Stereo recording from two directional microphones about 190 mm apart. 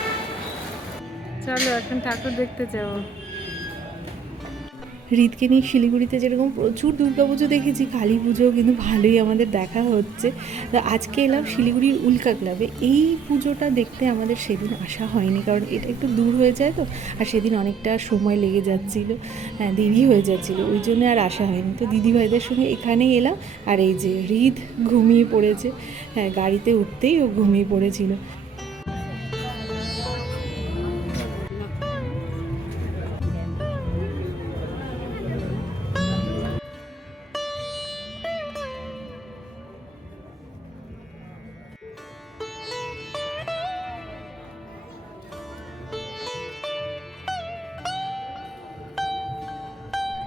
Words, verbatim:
চলো এখন ঠাকুর দেখতে যাবো। হৃদকে নিয়ে শিলিগুড়িতে যেরকম প্রচুর দুর্গাপুজো দেখেছি, কালী পুজো কিন্তু ভালোই আমাদের দেখা হচ্ছে। তো আজকে এলাম শিলিগুড়ির উল্কা ক্লাবে। এই পুজোটা দেখতে আমাদের সেদিন আসা হয়নি, কারণ এটা একটু দূর হয়ে যায় তো, আর সেদিন অনেকটা সময় লেগে যাচ্ছিলো, হ্যাঁ দেরি হয়ে যাচ্ছিলো, ওই জন্য আর আসা হয়নি। তো দিদিভাইদের সঙ্গে এখানেই এলাম। আর এই যে হৃদ ঘুমিয়ে পড়েছে, হ্যাঁ গাড়িতে উঠতেই ও ঘুমিয়ে পড়েছিল।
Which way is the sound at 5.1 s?
40° right (ahead or behind).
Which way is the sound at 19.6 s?
40° right (ahead or behind).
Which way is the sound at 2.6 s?
10° left (ahead or behind).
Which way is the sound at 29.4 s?
Centre (ahead or behind).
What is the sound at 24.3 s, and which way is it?
Speech, 35° right (ahead or behind).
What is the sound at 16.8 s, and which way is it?
Speech, 35° right (ahead or behind).